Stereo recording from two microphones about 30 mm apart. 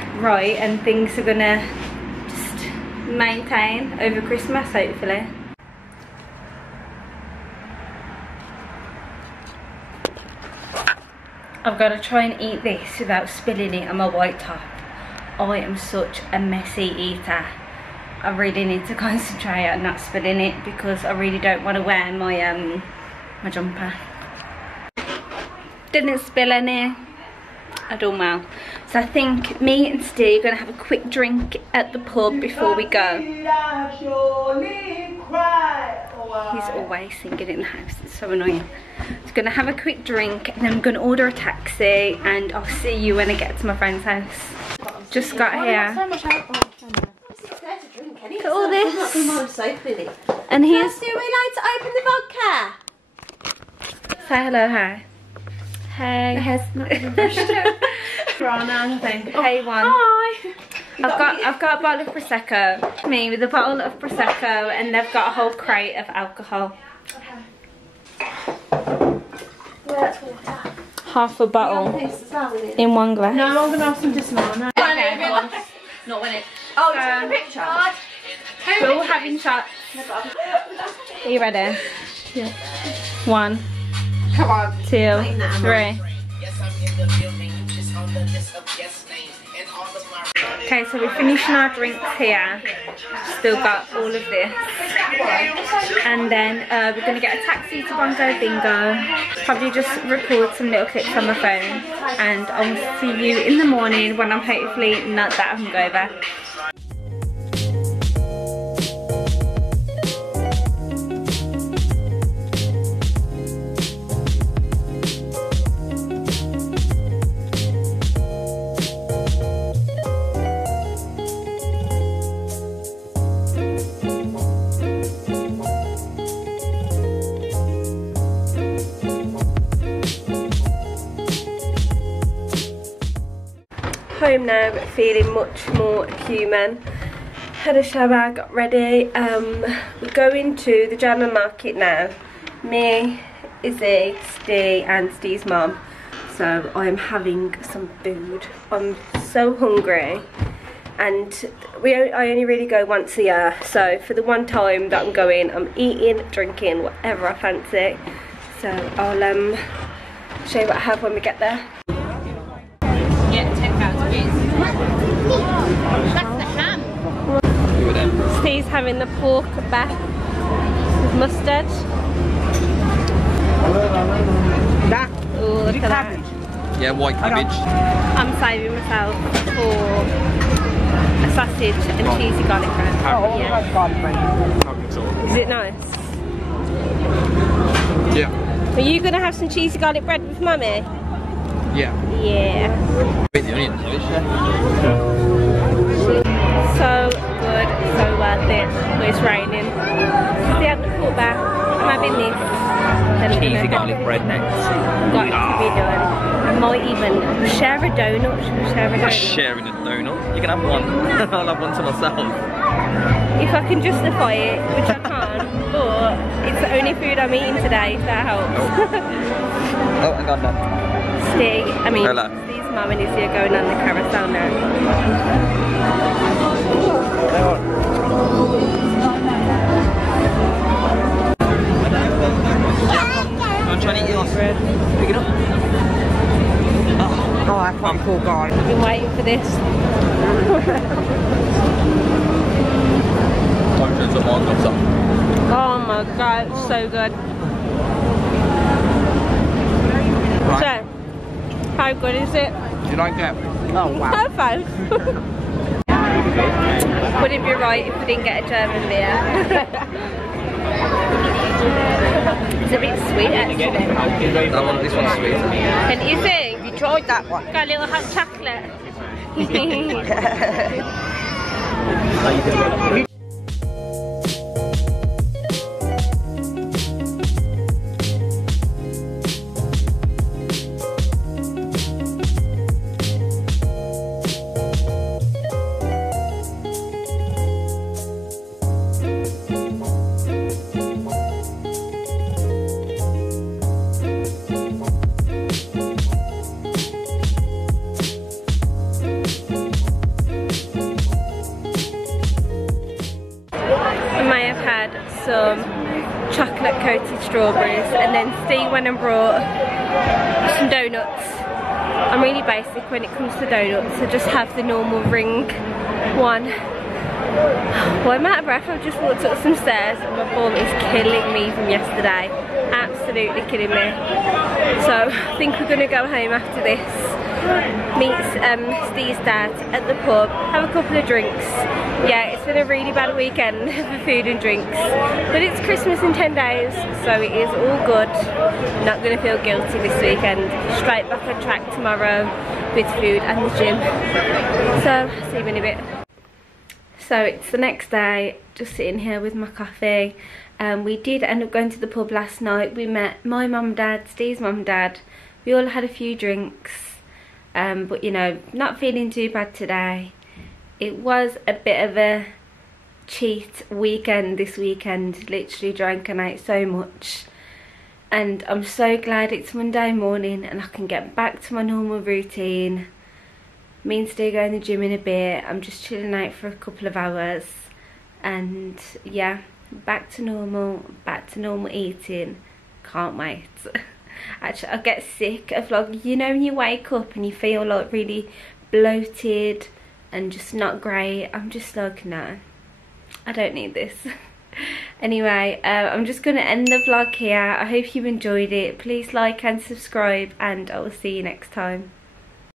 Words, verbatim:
right, and things are gonna just maintain over Christmas, hopefully. I've got to try and eat this without spilling it on my white top. I am such a messy eater. I really need to concentrate on not spilling it because I really don't want to wear my um my jumper. Didn't spill any. I don't know. So I think me and Steve are going to have a quick drink at the pub before we go. He's always singing in the house, it's so annoying. So going to have a quick drink and then I'm going to order a taxi and I'll see you when I get to my friend's house. Just got here. Look at all this. And here's... Kirsty, are we allowed to open the vodka? Say hello, hi. Hey. The hair's not even brushed. I think. Hey, one. Hi. I've got I've got a bottle of Prosecco. Me with a bottle of Prosecco, and they've got a whole crate of alcohol. Half a bottle in one glass. No, I'm gonna have some this morning. Okay. Not when it. Oh, um, it's a picture. We're all having shots. Are you ready? Yeah. One. Come on. Two. Three. Okay, so we're finishing our drinks here. Still got all of this. And then uh, we're going to get a taxi to Bongo Bingo. Probably just record some little clips on my phone. And I'll see you in the morning when I'm hopefully not that hungover. Home now, feeling much more human. Had a shower, got ready. Um, we're going to the German market now. Me, Izzy, Steve and Steve's mum. So I'm having some food. I'm so hungry. And we I only really go once a year. So for the one time that I'm going, I'm eating, drinking, whatever I fancy. So I'll um, show you what I have when we get there. That's the ham. Steve's having the pork back with mustard. That. Oh, look at that. Yeah, white cabbage. I'm saving myself for a sausage and cheesy garlic bread. Oh, yeah. Garlic bread. Is it nice? Yeah. Are you going to have some cheesy garlic bread with Mummy? Yeah. Yeah. So good, so worth it. But it's raining. See, I can pull back. I'm having this. Cheesy garlic bread next. Got to be done. I might even share a donut. Share a donut. Sharing a donut. You can have one. I'll have one to myself. If I can justify it, which I can't, but it's the only food I'm eating today, if that helps. Oh, hang on then. Steve, I mean, Hello. Steve's mum and Izzy are going on the carousel now. I'm trying to eat yours. Pick it up. Oh, oh that's one cool guy. I've been waiting for this. Oh my god, it's so good. Right. So, how good is it? Do you like it? Oh wow. No thanks. Wouldn't be right if we didn't get a German beer. It's a bit sweet actually. That one, this one's sweet. And you think? You tried that one? Got a little hot chocolate. Some chocolate coated strawberries, and then Steve went and brought some donuts. I'm really basic when it comes to donuts, so just have the normal ring one. Well, I'm out of breath. I've just walked up some stairs and my bum is killing me from yesterday, absolutely killing me. So I think we're gonna go home after this, meet um, Steve's dad at the pub, have a couple of drinks. Yeah, it's been a really bad weekend for food and drinks, but it's Christmas in ten days, so it is all good. Not going to feel guilty this weekend. Straight back on track tomorrow with food and the gym. So, see you in a bit. So it's the next day, just sitting here with my coffee. Um, we did end up going to the pub last night. We met my mum and dad, Steve's mum and dad. We all had a few drinks, um, but you know, not feeling too bad today. It was a bit of a cheat weekend this weekend. Literally drank and ate so much, and I'm so glad it's Monday morning and I can get back to my normal routine. Me and Steve go in the gym in a bit. I'm just chilling out for a couple of hours, and yeah, back to normal, back to normal eating. Can't wait. Actually, I get sick of like, you know when you wake up and you feel like really bloated and just not great. I'm just like, no, I don't need this. Anyway, uh, I'm just going to end the vlog here. I hope you enjoyed it. Please like and subscribe, and I will see you next time.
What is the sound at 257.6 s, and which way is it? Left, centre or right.
Speech, centre.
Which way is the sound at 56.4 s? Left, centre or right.
Centre.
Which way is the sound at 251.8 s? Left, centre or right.
Left.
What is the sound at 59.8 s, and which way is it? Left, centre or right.
Speech, centre.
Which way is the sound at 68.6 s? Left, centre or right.
Centre.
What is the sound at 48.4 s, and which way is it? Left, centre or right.
A woman's voice, centre.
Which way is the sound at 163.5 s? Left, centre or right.
Centre.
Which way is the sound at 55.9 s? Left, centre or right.
Centre.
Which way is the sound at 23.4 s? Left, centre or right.
Centre.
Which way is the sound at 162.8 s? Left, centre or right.
Centre.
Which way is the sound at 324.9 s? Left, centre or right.
Centre.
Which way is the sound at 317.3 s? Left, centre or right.
Left.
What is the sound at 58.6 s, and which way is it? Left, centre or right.
A woman's voice, centre.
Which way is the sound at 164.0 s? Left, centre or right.
Centre.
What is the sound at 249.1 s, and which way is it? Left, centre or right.
Vehicle, left.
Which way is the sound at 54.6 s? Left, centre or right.
Centre.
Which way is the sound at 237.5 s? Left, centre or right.
Right.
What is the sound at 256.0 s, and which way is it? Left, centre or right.
Hubbub, centre.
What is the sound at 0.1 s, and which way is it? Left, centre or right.
A woman's voice, centre.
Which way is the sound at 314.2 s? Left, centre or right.
Centre.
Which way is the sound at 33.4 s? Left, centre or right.
Left.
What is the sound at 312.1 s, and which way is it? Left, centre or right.
A woman's voice, centre.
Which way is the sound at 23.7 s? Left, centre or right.
Centre.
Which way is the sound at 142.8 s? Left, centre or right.
Centre.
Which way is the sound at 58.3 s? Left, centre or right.
Left.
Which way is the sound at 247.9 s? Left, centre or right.
Centre.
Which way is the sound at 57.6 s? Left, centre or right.
Left.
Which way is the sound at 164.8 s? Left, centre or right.
Centre.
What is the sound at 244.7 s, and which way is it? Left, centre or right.
Speech, centre.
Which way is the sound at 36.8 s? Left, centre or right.
Centre.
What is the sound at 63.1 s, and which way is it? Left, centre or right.
A woman's voice, centre.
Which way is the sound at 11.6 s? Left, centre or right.
Centre.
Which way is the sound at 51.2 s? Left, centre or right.
Right.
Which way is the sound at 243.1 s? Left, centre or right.
Centre.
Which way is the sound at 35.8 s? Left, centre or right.
Centre.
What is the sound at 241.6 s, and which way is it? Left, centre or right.
Vehicle, centre.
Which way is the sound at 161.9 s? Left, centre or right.
Centre.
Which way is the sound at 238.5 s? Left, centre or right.
Centre.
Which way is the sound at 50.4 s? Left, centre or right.
Centre.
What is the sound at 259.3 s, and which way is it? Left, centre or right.
Speech, centre.